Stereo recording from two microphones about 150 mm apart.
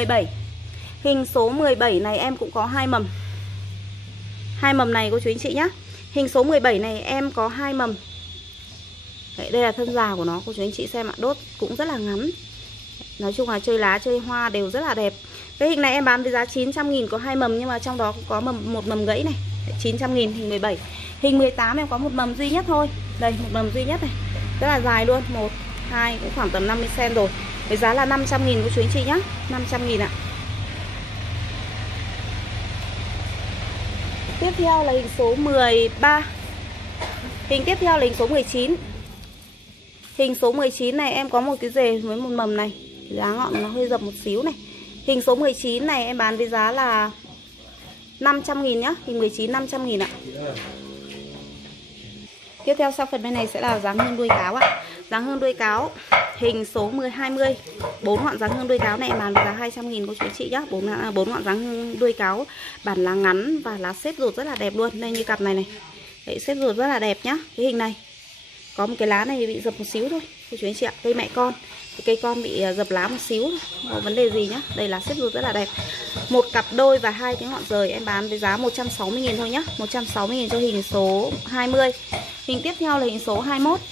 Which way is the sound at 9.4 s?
10° left (ahead or behind).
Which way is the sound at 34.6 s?
25° left (ahead or behind).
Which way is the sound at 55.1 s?
Centre (ahead or behind).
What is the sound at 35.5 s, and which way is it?
A woman's voice, 10° left (ahead or behind).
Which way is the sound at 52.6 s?
10° left (ahead or behind).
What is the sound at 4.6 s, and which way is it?
A woman's voice, 10° left (ahead or behind).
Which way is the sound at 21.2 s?
15° left (ahead or behind).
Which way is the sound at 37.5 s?
10° left (ahead or behind).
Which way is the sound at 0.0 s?
10° left (ahead or behind).